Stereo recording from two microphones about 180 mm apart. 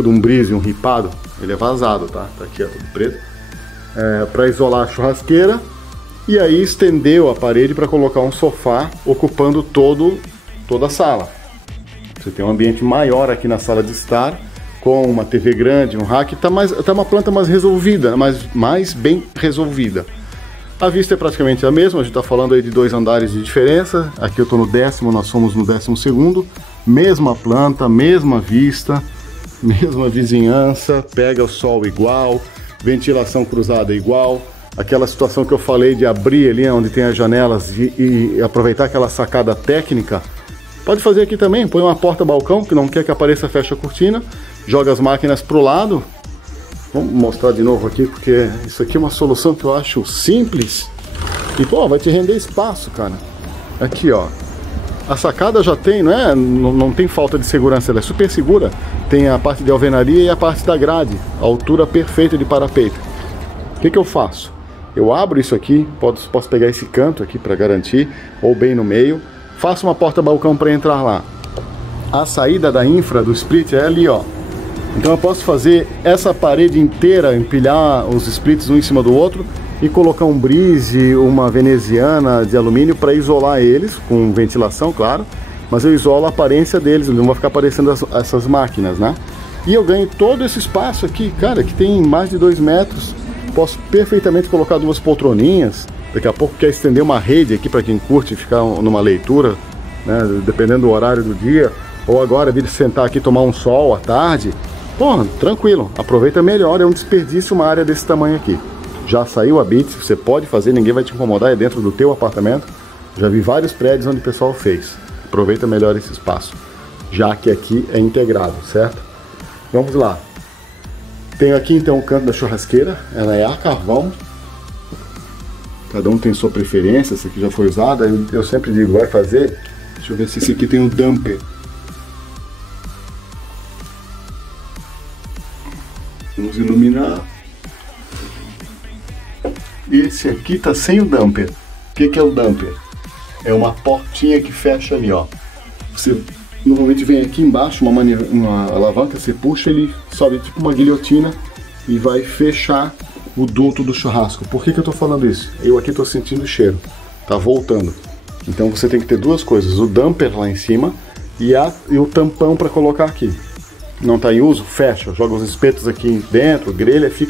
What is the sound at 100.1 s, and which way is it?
Speech, 15° right (ahead or behind).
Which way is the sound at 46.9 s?
20° right (ahead or behind).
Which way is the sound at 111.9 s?
15° right (ahead or behind).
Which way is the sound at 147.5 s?
35° right (ahead or behind).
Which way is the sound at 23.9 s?
5° right (ahead or behind).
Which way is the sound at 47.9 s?
15° right (ahead or behind).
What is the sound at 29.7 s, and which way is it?
Speech, 40° right (ahead or behind).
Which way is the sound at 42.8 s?
15° right (ahead or behind).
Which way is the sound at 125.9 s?
5° left (ahead or behind).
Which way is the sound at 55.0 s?
5° right (ahead or behind).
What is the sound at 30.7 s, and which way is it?
Speech, 60° right (ahead or behind).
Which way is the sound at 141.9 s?
10° right (ahead or behind).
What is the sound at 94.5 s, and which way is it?
Speech, 5° right (ahead or behind).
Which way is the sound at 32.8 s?
50° right (ahead or behind).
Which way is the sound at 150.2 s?
35° right (ahead or behind).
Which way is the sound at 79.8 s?
10° right (ahead or behind).